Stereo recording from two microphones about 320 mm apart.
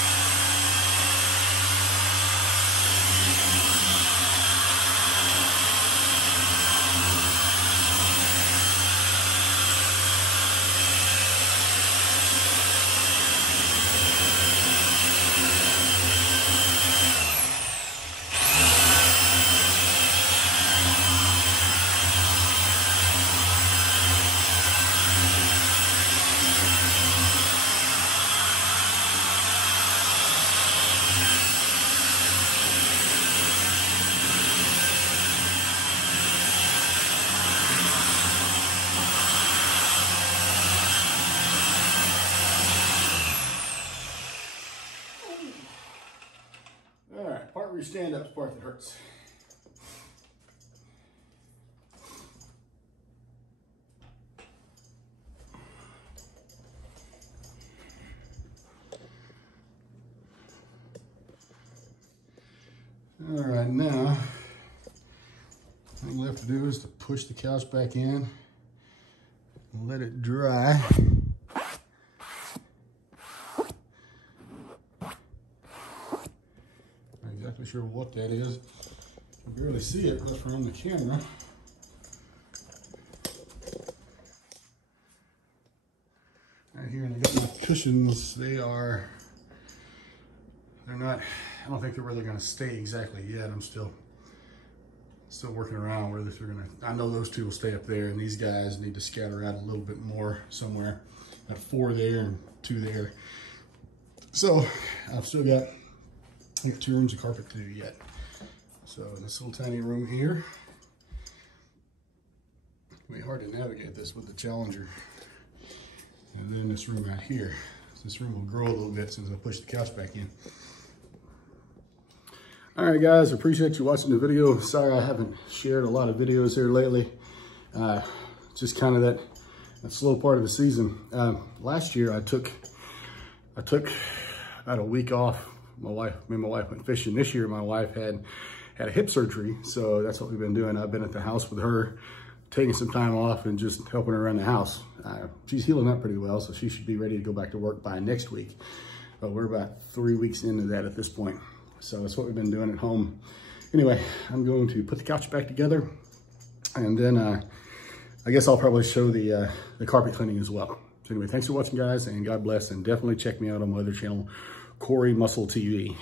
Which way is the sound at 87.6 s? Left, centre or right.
Right.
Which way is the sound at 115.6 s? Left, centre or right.
Right.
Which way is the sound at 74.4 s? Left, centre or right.
Centre.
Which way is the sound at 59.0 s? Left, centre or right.
Centre.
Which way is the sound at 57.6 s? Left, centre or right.
Right.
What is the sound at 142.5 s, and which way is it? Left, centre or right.
Speech, centre.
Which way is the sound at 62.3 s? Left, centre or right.
Centre.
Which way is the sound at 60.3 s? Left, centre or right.
Centre.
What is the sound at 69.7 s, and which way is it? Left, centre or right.
Speech, centre.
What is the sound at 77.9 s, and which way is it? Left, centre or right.
A man's voice, centre.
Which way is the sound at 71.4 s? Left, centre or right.
Centre.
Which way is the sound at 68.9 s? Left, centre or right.
Centre.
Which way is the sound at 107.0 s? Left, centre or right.
Centre.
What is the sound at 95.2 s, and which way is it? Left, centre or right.
Speech, centre.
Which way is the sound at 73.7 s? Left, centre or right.
Centre.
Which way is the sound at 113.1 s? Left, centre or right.
Centre.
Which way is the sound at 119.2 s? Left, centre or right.
Centre.